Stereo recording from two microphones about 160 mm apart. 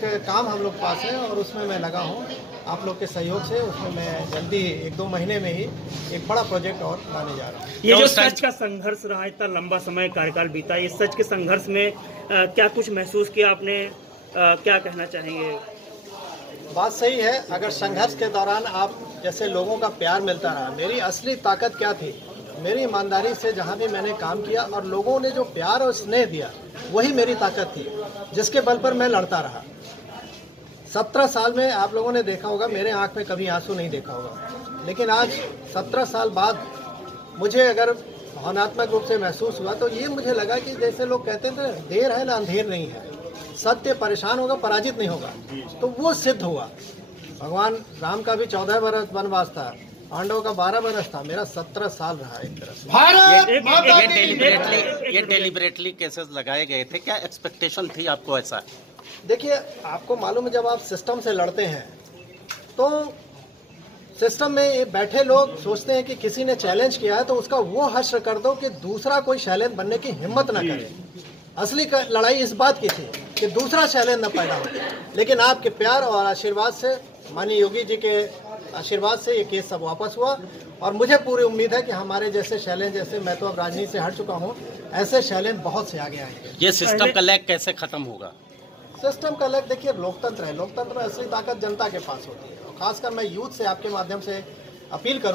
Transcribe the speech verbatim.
काम हम लोग पास है और उसमें मैं लगा हूँ आप लोग के सहयोग से। उसमें मैं जल्दी एक दो महीने में ही एक बड़ा प्रोजेक्ट और लाने जा रहा हूँ। ये जो सच का संघर्ष रहा, इतना लंबा समय कार्यकाल बीता, ये सच के संघर्ष में आ, क्या कुछ महसूस किया आपने, आ, क्या कहना चाहेंगे? बात सही है। अगर संघर्ष के दौरान आप जैसे लोगों का प्यार मिलता रहा, मेरी असली ताकत क्या थी, मेरी ईमानदारी से जहाँ भी मैंने काम किया और लोगों ने जो प्यार और स्नेह दिया, वही मेरी ताकत थी, जिसके बल पर मैं लड़ता रहा। सत्रह साल में आप लोगों ने देखा होगा मेरे आंख में कभी आंसू नहीं देखा होगा, लेकिन आज सत्रह साल बाद मुझे अगर भावनात्मक रूप से महसूस हुआ तो ये मुझे लगा कि जैसे लोग कहते थे देर है ना अंधेर नहीं है, सत्य परेशान होगा पराजित नहीं होगा, तो वो सिद्ध हुआ। भगवान राम का भी चौदह बरस वनवास था, पांडवों का बारह बरस था, मेरा सत्रह साल रहा एक तरह से। ये, ये डेलिबरेटली केसेस लगाए गए थे, क्या एक्सपेक्टेशन थी आपको ऐसा? देखिए, आपको मालूम है जब आप सिस्टम से लड़ते हैं तो सिस्टम में ये बैठे लोग सोचते हैं कि किसी ने चैलेंज किया है तो उसका वो हश्र कर दो कि दूसरा कोई शैलेंज बनने की हिम्मत ना करे। असली लड़ाई इस बात की थी कि दूसरा शैलेंज न पैदा हो, लेकिन आपके प्यार और आशीर्वाद से, माननीय योगी जी के आशीर्वाद से ये केस सब वापस हुआ और मुझे पूरी उम्मीद है कि हमारे जैसे शैलेंज, जैसे मैं तो अब राजनीति से हट चुका हूँ, ऐसे शैलेंज बहुत से आगे आएंगे। ये सिस्टम का लैग कैसे खत्म होगा? सिस्टम का लैग, देखिए लोकतंत्र है, लोकतंत्र में असली ताकत जनता के पास होती है। और खासकर मैं यूथ से आपके माध्यम से अपील करूँ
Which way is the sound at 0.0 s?
25° left (ahead or behind).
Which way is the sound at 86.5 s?
35° left (ahead or behind).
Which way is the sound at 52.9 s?
50° left (ahead or behind).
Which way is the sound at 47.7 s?
30° left (ahead or behind).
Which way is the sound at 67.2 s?
10° left (ahead or behind).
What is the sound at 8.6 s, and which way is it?
Speech, 80° right.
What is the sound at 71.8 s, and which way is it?
A man's voice, 35° left (ahead or behind).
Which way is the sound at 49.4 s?
10° left (ahead or behind).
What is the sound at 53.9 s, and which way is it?
A man's voice, 25° left (ahead or behind).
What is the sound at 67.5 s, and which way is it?
Speech, 30° left (ahead or behind).